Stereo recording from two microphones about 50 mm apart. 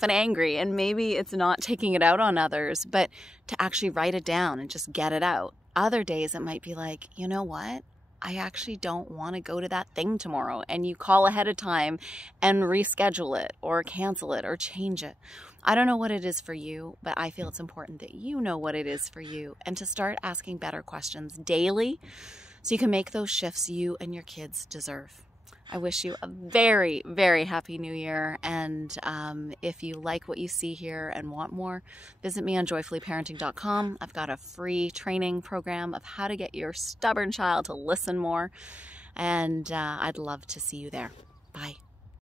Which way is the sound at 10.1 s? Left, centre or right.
Centre.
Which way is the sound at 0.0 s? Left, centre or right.
Centre.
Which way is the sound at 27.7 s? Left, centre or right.
Centre.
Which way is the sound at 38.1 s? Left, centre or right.
Right.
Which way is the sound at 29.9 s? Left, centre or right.
Centre.